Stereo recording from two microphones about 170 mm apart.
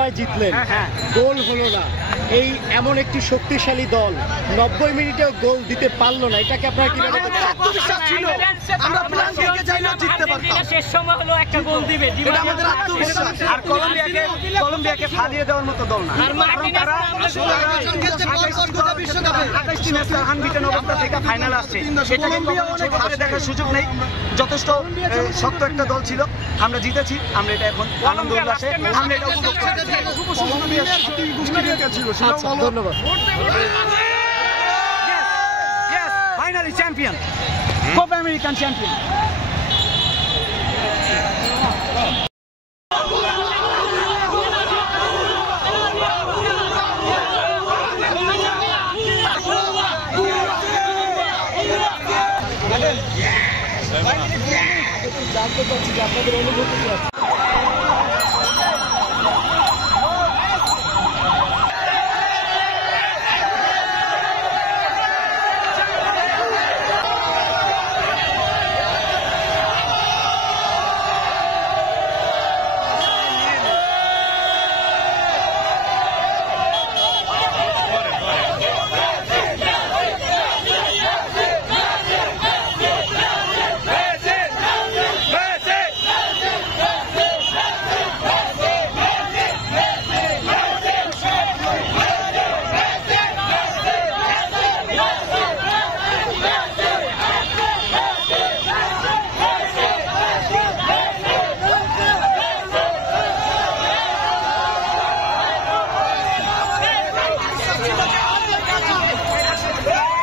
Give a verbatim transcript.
জিতলেন, গোল হলো না, এই এমন একটি শক্তিশালী দল নব্বই মিনিটেও গোল দিতে পারলো না, এটাকে আপনারা কিভাবে আত্মবিশ্বাস ছিল? আমরা প্ল্যান থেকে চাইলেও জিততে পারতাম, শেষ সময় হলো একটা গোল দিবে, এটা আমাদের আত্মবিশ্বাস। আর কলম্বিয়াকে কলম্বিয়াকে ফালিয়ে দেওয়ার মতো দল না, কারণ তারা আঠাশটি ম্যাচ আনবিটেন অবস্থা থেকে ফাইনাল আসছে, কলম্বিয়া অনেক হারে দেখার সুযোগ নেই, যথেষ্ট শক্ত একটা দল ছিল, আমরা জিতেছি, আমরা এটা এখন আনন্দ উল্লাসে আমরা এটা উপভোগ করতে চাই। ধন্যবাদ। Finally champion, Copa American champion. জানতে পারছি যে আপনাদের অনুভূতি কি আছে।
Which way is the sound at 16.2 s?
25° left (ahead or behind).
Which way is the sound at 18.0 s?
75° right (ahead or behind).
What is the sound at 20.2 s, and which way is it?
A man's voice, 20° left (ahead or behind).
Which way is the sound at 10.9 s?
25° left (ahead or behind).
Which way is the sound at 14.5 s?
10° left (ahead or behind).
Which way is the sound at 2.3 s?
65° right (ahead or behind).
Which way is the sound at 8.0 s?
15° left (ahead or behind).